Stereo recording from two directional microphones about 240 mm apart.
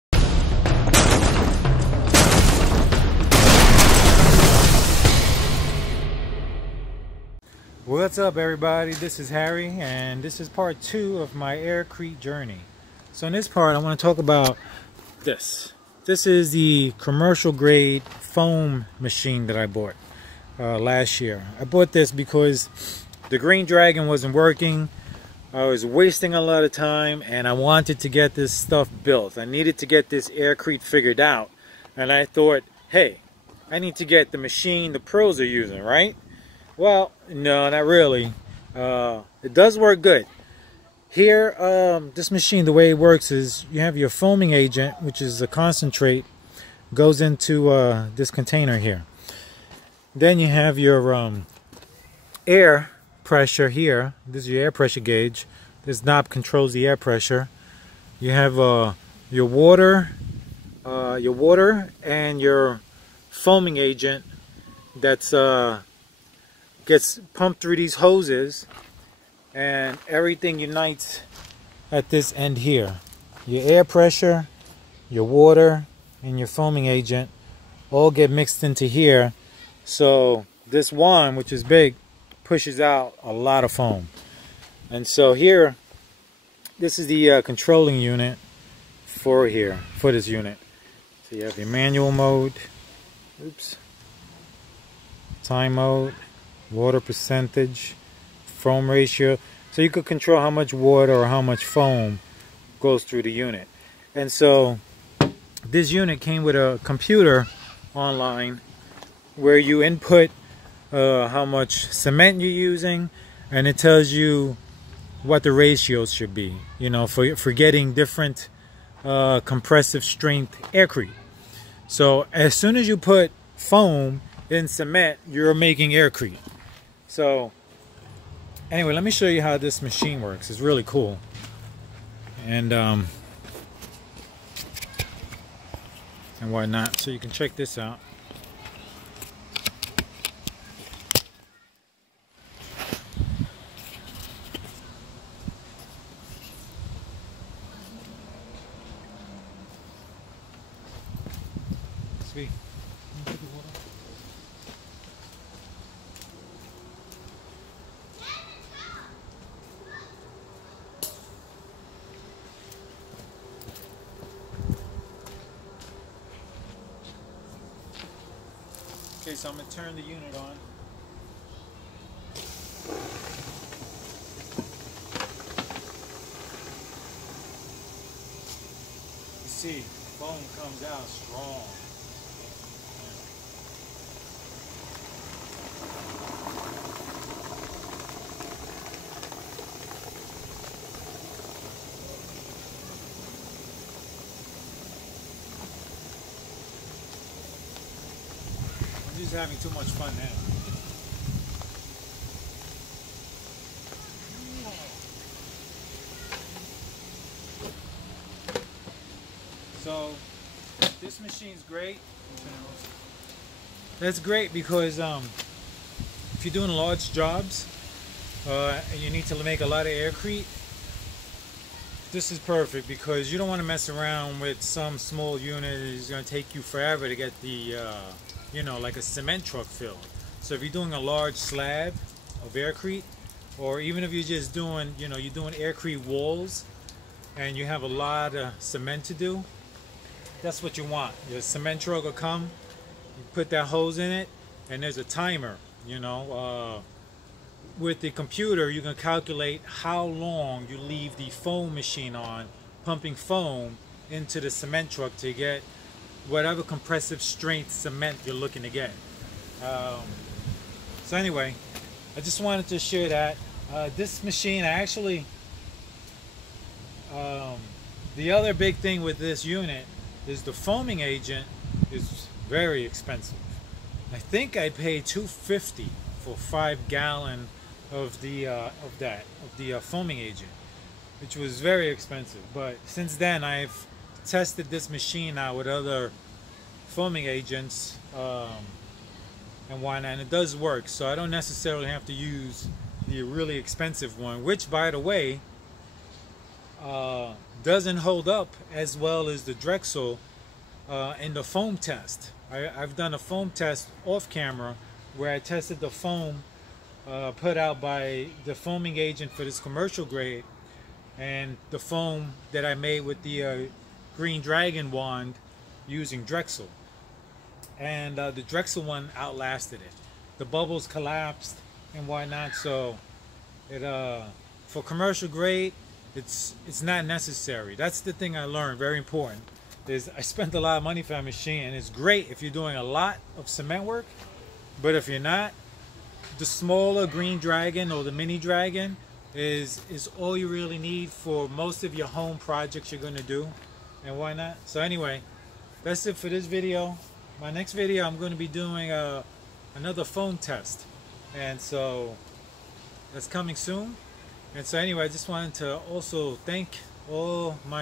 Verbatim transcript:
What's up everybody, this is Harry and this is part two of my Aircrete journey. So in this part I want to talk about this. This is the commercial grade foam machine that I bought uh, last year. I bought this because the Green Dragon wasn't working. I was wasting a lot of time and I wanted to get this stuff built. I needed to get this Aircrete figured out and I thought, hey, I need to get the machine the pros are using, right? Well, no, not really. Uh, it does work good. Here, um, this machine, the way it works is you have your foaming agent, which is a concentrate, goes into uh, this container here. Then you have your um, air pressure here. This is your air pressure gauge. This knob controls the air pressure. You have uh, your water, uh, your water and your foaming agent that's uh, gets pumped through these hoses, and everything unites at this end here. Your air pressure, your water, and your foaming agent all get mixed into here. So this one, which is big, pushes out a lot of foam. And so here, this is the uh, controlling unit for here, for this unit. So you have your manual mode, oops, time mode, water percentage, foam ratio. So you could control how much water or how much foam goes through the unit. And so this unit came with a computer online where you input uh, how much cement you're using, and it tells you what the ratios should be, you know, for, for getting different uh, compressive strength Aircrete. So as soon as you put foam in cement, you're making Aircrete. So anyway, let me show you how this machine works. It's really cool. And um, and whatnot. So you can check this out. Sweet. Okay, so I'm going to turn the unit on. You see, foam comes out strong. Just having too much fun now. So this machine's great. That's great because um, if you're doing large jobs uh, and you need to make a lot of aircrete, this is perfect because you don't want to mess around with some small unit. It's going to take you forever to get the uh, you know, like a cement truck filled. So if you're doing a large slab of aircrete, or even if you're just doing, you know, you're doing aircrete walls and you have a lot of cement to do, that's what you want. Your cement truck will come, you put that hose in it, and there's a timer, you know. Uh, with the computer, you can calculate how long you leave the foam machine on, pumping foam into the cement truck to get whatever compressive strength cement you're looking to get. Um, so anyway, I just wanted to share that. Uh, this machine, I actually, um, the other big thing with this unit is the foaming agent is very expensive. I think I paid two hundred fifty dollars for five gallon of the uh, of that of the uh, foaming agent, which was very expensive. But since then, I've tested this machine out with other foaming agents um, and whatnot, and it does work. So I don't necessarily have to use the really expensive one, which, by the way, uh, doesn't hold up as well as the Drexel uh, in the foam test. I, I've done a foam test off camera where I tested the foam uh, put out by the foaming agent for this commercial grade, and the foam that I made with the uh, Green Dragon wand using Drexel, and uh, the Drexel one outlasted it. The bubbles collapsed and whatnot, so it uh, for commercial grade, it's it's not necessary. That's the thing I learned, very important. Is I spent a lot of money for a machine, and it's great if you're doing a lot of cement work, but if you're not, the smaller Green Dragon or the Mini Dragon is is all you really need for most of your home projects you're going to do and whatnot. So anyway, that's it for this video. My next video, I'm going to be doing a, another foam test, and so that's coming soon. And so anyway, I just wanted to also thank all my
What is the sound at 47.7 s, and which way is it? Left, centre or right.
Speech, centre.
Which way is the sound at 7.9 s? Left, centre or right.
Centre.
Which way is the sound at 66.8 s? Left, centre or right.
Centre.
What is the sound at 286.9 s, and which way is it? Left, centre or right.
Speech, centre.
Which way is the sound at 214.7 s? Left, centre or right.
Centre.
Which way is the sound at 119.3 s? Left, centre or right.
Centre.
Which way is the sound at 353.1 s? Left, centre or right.
Centre.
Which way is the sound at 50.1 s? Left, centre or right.
Centre.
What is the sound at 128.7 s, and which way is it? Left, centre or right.
Speech, centre.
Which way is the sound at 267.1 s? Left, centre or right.
Centre.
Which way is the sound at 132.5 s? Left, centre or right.
Left.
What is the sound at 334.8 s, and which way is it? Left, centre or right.
Speech, centre.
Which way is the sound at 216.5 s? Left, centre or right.
Centre.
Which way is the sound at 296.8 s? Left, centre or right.
Centre.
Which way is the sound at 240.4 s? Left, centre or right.
Centre.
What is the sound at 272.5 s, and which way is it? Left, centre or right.
Speech, centre.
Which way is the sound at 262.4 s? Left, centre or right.
Centre.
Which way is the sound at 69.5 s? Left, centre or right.
Centre.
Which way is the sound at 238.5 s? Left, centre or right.
Centre.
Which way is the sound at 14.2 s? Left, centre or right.
Left.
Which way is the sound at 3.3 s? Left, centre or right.
Centre.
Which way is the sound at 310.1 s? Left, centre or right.
Centre.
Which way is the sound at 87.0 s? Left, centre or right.
Centre.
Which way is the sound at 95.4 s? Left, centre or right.
Centre.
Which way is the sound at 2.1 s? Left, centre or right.
Centre.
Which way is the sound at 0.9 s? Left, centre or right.
Centre.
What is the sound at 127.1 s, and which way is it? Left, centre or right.
Speech, centre.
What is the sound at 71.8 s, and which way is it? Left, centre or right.
Speech, centre.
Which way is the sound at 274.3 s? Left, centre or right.
Centre.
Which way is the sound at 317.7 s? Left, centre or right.
Centre.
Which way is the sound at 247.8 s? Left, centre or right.
Centre.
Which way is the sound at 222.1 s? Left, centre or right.
Centre.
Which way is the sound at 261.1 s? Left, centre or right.
Centre.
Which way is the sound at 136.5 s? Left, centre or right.
Centre.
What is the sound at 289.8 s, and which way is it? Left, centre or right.
Speech, centre.